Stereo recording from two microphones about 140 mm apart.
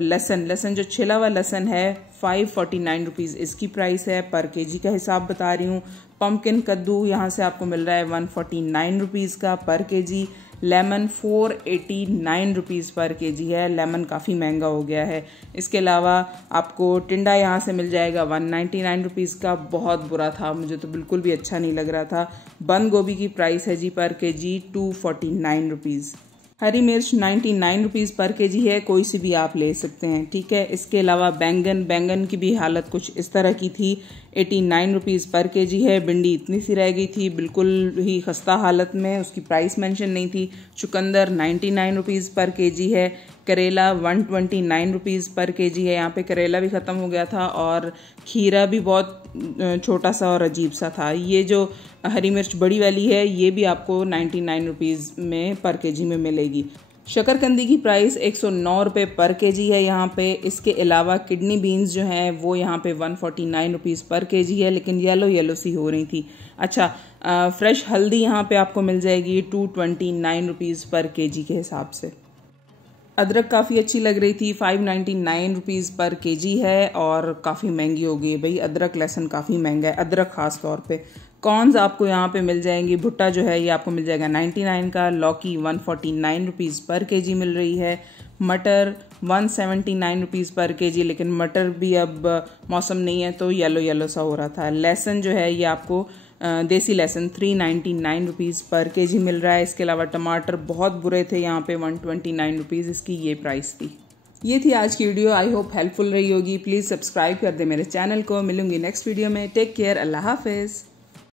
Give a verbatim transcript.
लहसन लहसन जो छिला हुआ लहसन है फाइव फोर्टी नाइन रुपीज़ इसकी प्राइस है, पर केजी का हिसाब बता रही हूँ। पम्पकिन कद्दू यहाँ से आपको मिल रहा है वन फोर्टी नाइन रुपीज़ का पर KG. Lemon four eighty nine rupees पर केजी है, लेमन काफ़ी महंगा हो गया है। इसके अलावा आपको टिंडा यहाँ से मिल जाएगा वन नाइन्टी नाइन रुपीज़ का, बहुत बुरा था, मुझे तो बिल्कुल भी अच्छा नहीं लग रहा था। बंद गोभी की प्राइस है जी पर KG two forty nine rupees. हरी मिर्च नाइन्टी नाइन रुपीज़ पर केजी है, कोई सी भी आप ले सकते हैं, ठीक है। इसके अलावा बैंगन बैंगन की भी हालत कुछ इस तरह की थी, एटी नाइन रुपीज़ पर केजी है। भिंडी इतनी सी रह गई थी, बिल्कुल ही खस्ता हालत में, उसकी प्राइस मेंशन नहीं थी। चुकंदर नाइन्टी नाइन रुपीज़ पर केजी है। करेला वन ट्वेंटी नाइन रुपीज़ पर केजी है, यहाँ पे करेला भी ख़त्म हो गया था और खीरा भी बहुत छोटा सा और अजीब सा था। ये जो हरी मिर्च बड़ी वाली है ये भी आपको नाइन्टी नाइन रुपीज़ में पर केजी में मिलेगी। शकरकंदी की प्राइस एक सौ नौ रुपये पर केजी है यहाँ पे। इसके अलावा किडनी बीन्स जो हैं वो यहाँ पे वन फोर्टी नाइन रुपीज़ पर केजी है, लेकिन येलो येलो सी हो रही थी। अच्छा, आ, फ्रेश हल्दी यहाँ पे आपको मिल जाएगी टू ट्वेंटी नाइन रुपीज़ पर केजी के हिसाब से। अदरक काफ़ी अच्छी लग रही थी, फाइव नाइन्टी नाइन रुपीज़ पर केजी है और काफ़ी महंगी हो गई है भाई। अदरक लहसुन काफ़ी महंगा है, अदरक ख़ास तौर पे। कॉर्न्स आपको यहाँ पे मिल जाएंगी, भुट्टा जो है ये आपको मिल जाएगा नाइन्टी नाइन का। लौकी वन फोर्टी नाइन रुपीज़ पर केजी मिल रही है। मटर वन सेवेंटी नाइन रुपीज़ पर केजी, लेकिन मटर भी अब मौसम नहीं है तो येलो येलो सा हो रहा था। लहसुन जो है ये आपको देसी लहसुन थ्री नाइन्टी नाइन रुपीज़ पर केजी मिल रहा है। इसके अलावा टमाटर बहुत बुरे थे, यहाँ पे वन ट्वेंटी नाइन रुपीज़ इसकी ये प्राइस थी। ये थी आज की वीडियो, आई होप हेल्पफुल रही होगी। प्लीज़ सब्सक्राइब कर दे मेरे चैनल को। मिलूंगी नेक्स्ट वीडियो में। टेक केयर, अल्लाह हाफिज़।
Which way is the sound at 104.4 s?
25° left (ahead or behind).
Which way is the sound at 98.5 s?
20° left (ahead or behind).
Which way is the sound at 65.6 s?
15° left (ahead or behind).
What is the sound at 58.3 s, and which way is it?
Speech, 5° left (ahead or behind).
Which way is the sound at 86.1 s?
15° left (ahead or behind).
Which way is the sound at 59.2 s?
25° left (ahead or behind).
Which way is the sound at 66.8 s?
5° left (ahead or behind).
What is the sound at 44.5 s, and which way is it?
Speech, 10° left (ahead or behind).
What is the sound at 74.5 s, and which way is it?
A woman's voice, 15° left (ahead or behind).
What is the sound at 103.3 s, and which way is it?
A woman's voice, 15° left (ahead or behind).